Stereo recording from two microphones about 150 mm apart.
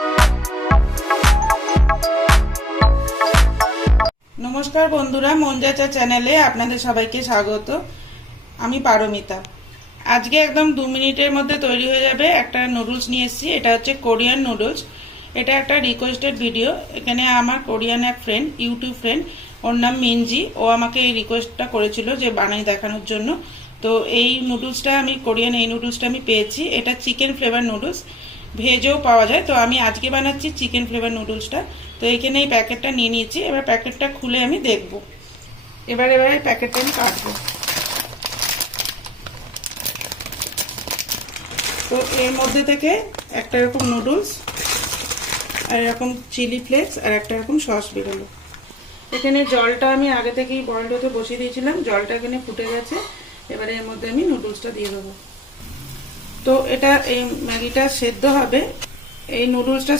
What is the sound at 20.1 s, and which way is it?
A woman's voice, 40° left (ahead or behind).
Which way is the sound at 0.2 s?
Centre (ahead or behind).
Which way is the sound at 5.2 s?
45° left (ahead or behind).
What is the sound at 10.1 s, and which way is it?
A woman's voice, 45° left (ahead or behind).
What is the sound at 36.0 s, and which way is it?
A woman's voice, 60° left (ahead or behind).